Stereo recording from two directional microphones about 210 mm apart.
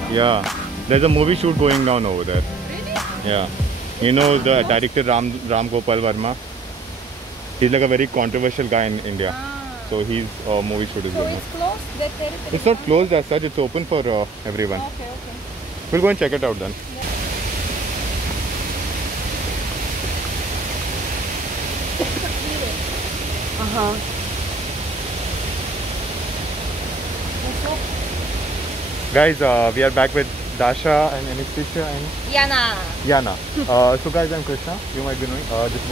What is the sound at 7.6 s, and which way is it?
Speech, 30° right (ahead or behind).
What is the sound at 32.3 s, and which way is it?
A woman's voice, 5° left (ahead or behind).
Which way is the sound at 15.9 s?
10° right (ahead or behind).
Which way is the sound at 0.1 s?
25° right (ahead or behind).